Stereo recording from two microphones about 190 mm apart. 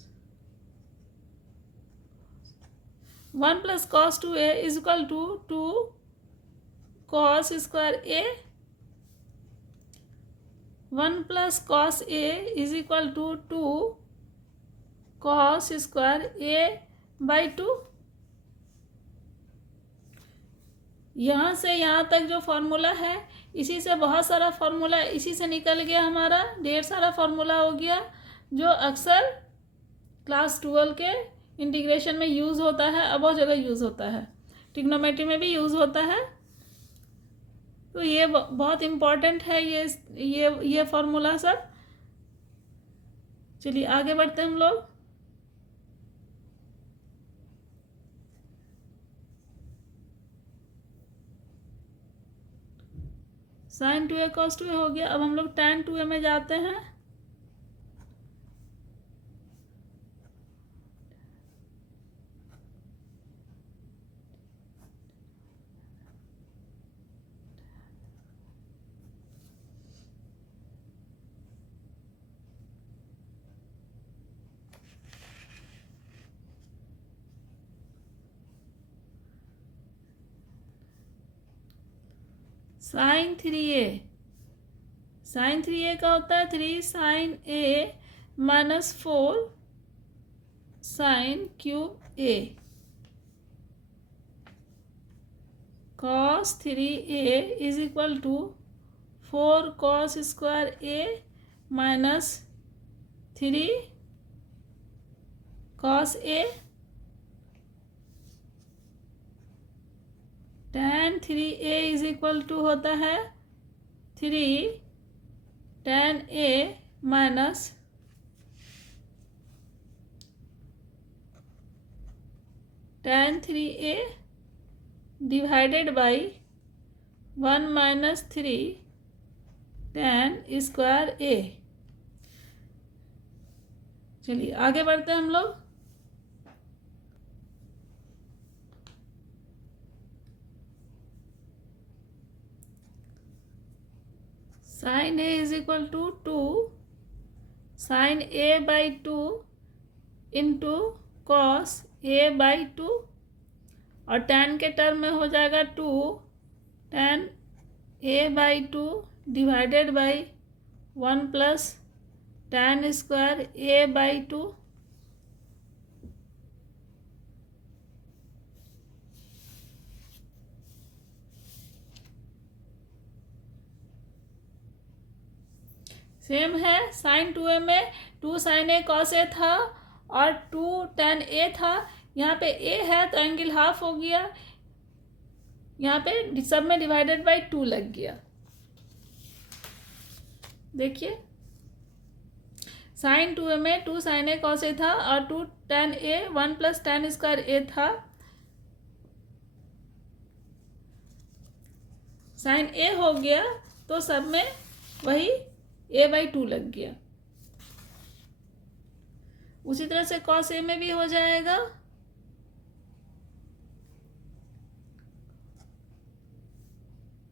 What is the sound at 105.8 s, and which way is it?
A woman's voice, 35° right (ahead or behind).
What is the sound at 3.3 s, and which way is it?
A woman's voice, 25° right (ahead or behind).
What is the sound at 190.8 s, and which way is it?
A woman's voice, 25° right (ahead or behind).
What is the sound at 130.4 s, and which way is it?
A woman's voice, 30° right (ahead or behind).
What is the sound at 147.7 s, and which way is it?
A woman's voice, 40° right (ahead or behind).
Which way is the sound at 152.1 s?
40° right (ahead or behind).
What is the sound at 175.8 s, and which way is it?
A woman's voice, 25° right (ahead or behind).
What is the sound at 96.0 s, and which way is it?
A woman's voice, 35° right (ahead or behind).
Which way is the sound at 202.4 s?
30° right (ahead or behind).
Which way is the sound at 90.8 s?
30° right (ahead or behind).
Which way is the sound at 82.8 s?
40° right (ahead or behind).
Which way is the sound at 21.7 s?
30° right (ahead or behind).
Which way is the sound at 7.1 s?
30° right (ahead or behind).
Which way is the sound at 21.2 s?
30° right (ahead or behind).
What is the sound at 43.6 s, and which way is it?
A woman's voice, 35° right (ahead or behind).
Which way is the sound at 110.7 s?
35° right (ahead or behind).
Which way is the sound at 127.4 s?
30° right (ahead or behind).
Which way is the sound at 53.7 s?
35° right (ahead or behind).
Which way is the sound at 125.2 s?
30° right (ahead or behind).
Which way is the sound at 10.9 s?
25° right (ahead or behind).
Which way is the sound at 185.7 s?
25° right (ahead or behind).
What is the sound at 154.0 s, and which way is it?
A woman's voice, 40° right (ahead or behind).